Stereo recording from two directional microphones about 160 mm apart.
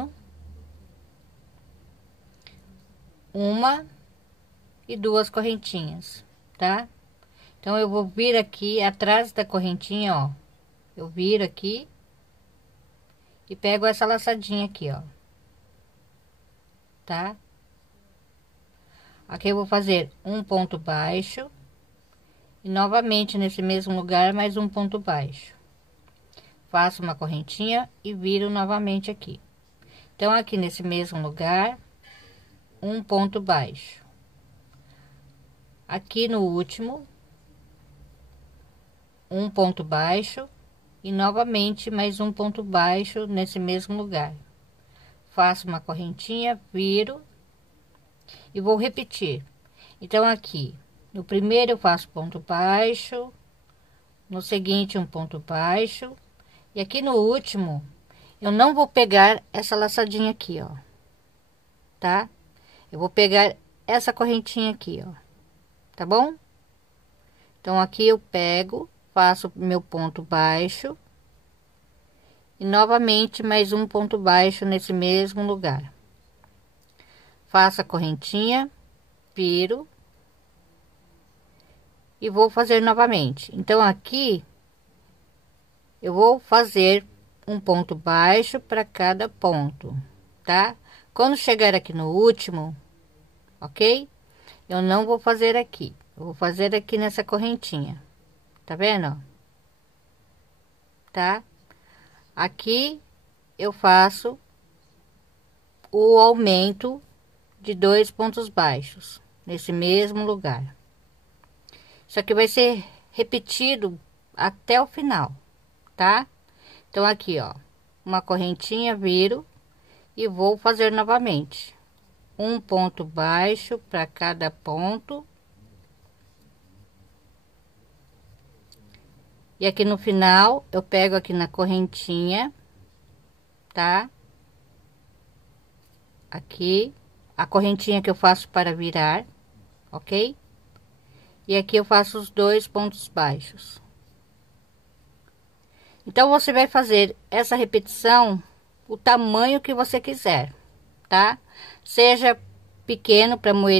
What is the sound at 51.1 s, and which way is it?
A woman's voice, 30° right (ahead or behind).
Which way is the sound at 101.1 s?
20° right (ahead or behind).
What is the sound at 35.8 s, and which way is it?
Speech, 25° right (ahead or behind).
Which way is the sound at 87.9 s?
25° right (ahead or behind).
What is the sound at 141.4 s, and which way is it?
A woman's voice, 20° right (ahead or behind).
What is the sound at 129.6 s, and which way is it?
A woman's voice, 20° right (ahead or behind).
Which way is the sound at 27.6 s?
35° right (ahead or behind).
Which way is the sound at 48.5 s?
25° right (ahead or behind).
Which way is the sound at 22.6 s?
25° right (ahead or behind).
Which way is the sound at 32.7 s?
25° right (ahead or behind).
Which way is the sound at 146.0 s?
20° right (ahead or behind).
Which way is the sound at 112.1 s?
20° right (ahead or behind).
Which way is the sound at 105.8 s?
20° right (ahead or behind).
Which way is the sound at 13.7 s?
20° right (ahead or behind).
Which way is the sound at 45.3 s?
25° right (ahead or behind).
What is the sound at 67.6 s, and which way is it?
Speech, 20° right (ahead or behind).